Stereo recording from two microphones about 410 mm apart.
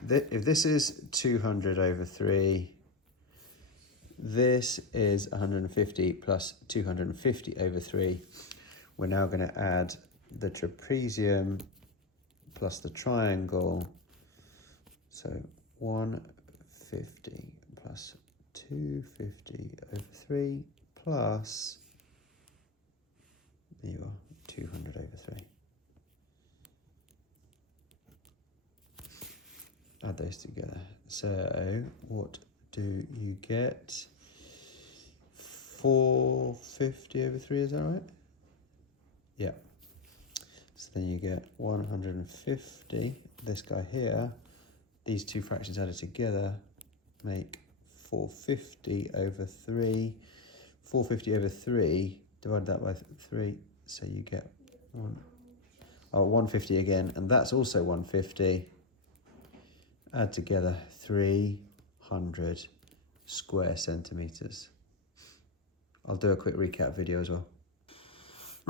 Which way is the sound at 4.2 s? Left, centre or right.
Centre.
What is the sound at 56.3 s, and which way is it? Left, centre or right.
Speech, centre.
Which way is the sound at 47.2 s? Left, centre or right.
Centre.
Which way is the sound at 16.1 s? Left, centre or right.
Centre.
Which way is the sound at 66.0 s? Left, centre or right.
Centre.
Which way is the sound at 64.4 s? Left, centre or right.
Left.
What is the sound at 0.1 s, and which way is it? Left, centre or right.
Speech, centre.